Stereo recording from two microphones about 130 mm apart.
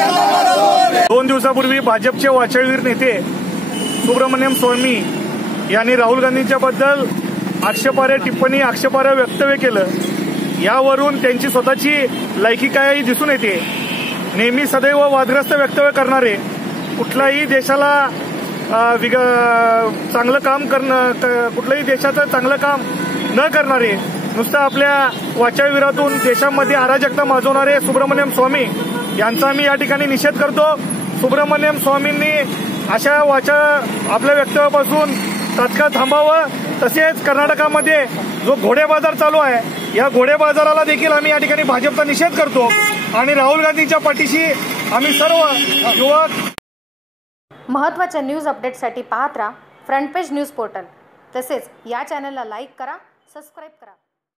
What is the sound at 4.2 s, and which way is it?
Speech, 5° left (ahead or behind).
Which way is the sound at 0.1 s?
15° right (ahead or behind).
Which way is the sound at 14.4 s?
5° left (ahead or behind).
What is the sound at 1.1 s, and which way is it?
Speech, 5° left (ahead or behind).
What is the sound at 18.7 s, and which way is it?
Speech, 10° left (ahead or behind).